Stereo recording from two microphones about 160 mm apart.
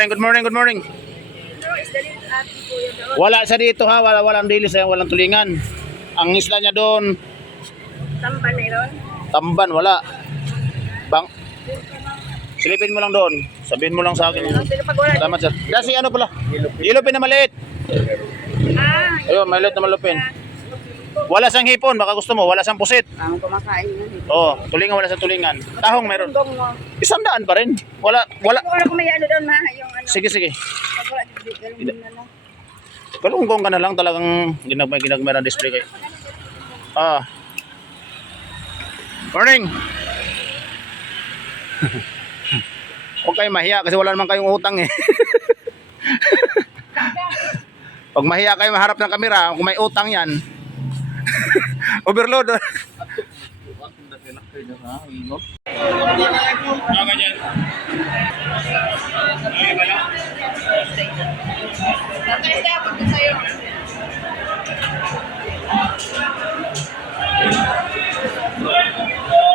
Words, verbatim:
Good morning, good morning. Wala sa dito ha, wala walang dilis, walang tulingan. Ang isla niya doon. Tamban na yun? Tamban, wala. Bang. Silipin mo lang doon. Sabihin mo lang sa akin. Salamat sir. Kasi ano pala? Yelupin na maliit. Ah, ayun, maliit na malupin. Wala sang hipon, baka gusto mo. Wala sang pusit. Ang kumakain yan. Oo, tulingan, wala sang tulingan. Tahong meron. Isang daan pa rin. Wala, wala. Wala ko may ano doon ma. Yung ano. Sige, sige. Galunggong ka na lang talagang ginagmay ginagmay display kayo. Ah. Morning. Huwag kayo mahiya kasi wala naman kayong utang eh. Pag mahiya kayo maharap ng kamera, kung may utang yan. Overload.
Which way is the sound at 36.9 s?
20° left (ahead or behind).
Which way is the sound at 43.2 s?
10° left (ahead or behind).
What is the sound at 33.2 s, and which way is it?
Speech, 15° left (ahead or behind).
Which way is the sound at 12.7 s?
10° left (ahead or behind).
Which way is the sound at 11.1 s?
25° left (ahead or behind).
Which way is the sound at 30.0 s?
15° left (ahead or behind).